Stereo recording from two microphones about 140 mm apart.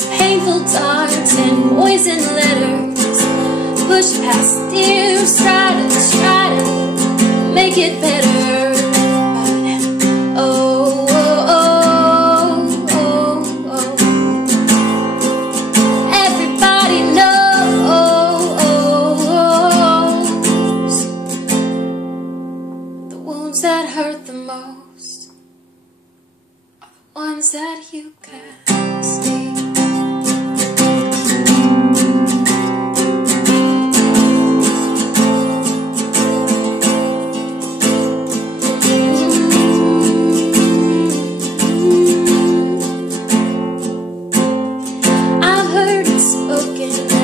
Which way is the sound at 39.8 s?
5° right (ahead or behind).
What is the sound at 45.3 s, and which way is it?
Music, 5° right (ahead or behind).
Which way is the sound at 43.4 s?
35° right (ahead or behind).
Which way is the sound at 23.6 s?
5° right (ahead or behind).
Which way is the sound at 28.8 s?
35° right (ahead or behind).